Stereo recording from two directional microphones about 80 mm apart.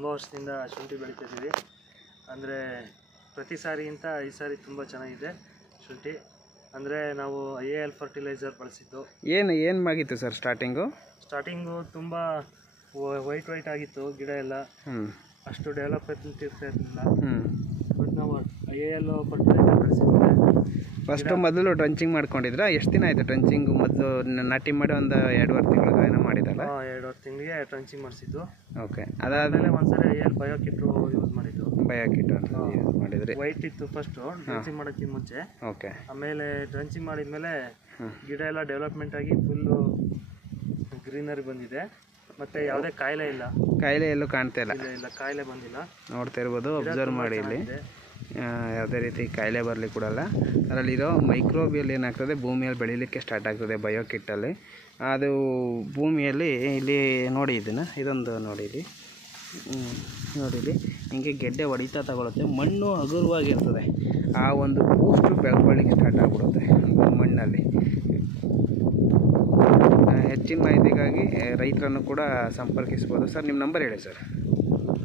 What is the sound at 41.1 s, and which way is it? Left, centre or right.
Speech, centre.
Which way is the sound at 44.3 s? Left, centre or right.
Left.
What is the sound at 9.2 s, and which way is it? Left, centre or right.
Speech, left.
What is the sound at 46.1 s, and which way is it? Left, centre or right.
Speech, centre.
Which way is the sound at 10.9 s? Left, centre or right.
Centre.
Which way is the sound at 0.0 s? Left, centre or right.
Centre.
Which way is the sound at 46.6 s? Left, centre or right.
Centre.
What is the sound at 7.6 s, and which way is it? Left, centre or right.
Speech, centre.